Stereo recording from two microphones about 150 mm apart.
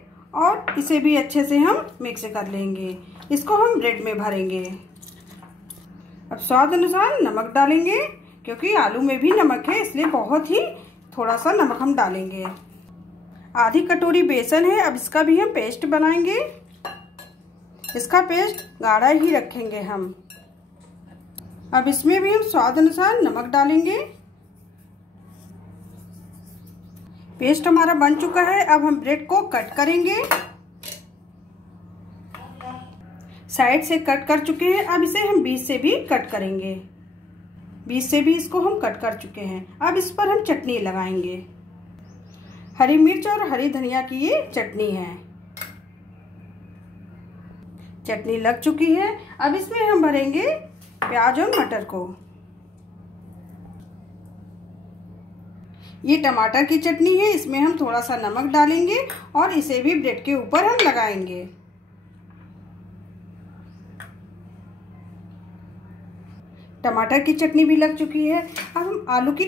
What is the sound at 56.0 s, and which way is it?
A woman's voice, 25° left (ahead or behind).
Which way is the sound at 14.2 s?
Centre (ahead or behind).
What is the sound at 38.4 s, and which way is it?
A woman's voice, 15° left (ahead or behind).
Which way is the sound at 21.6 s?
25° left (ahead or behind).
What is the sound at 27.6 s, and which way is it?
A woman's voice, 20° left (ahead or behind).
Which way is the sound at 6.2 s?
10° left (ahead or behind).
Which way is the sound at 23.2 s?
30° left (ahead or behind).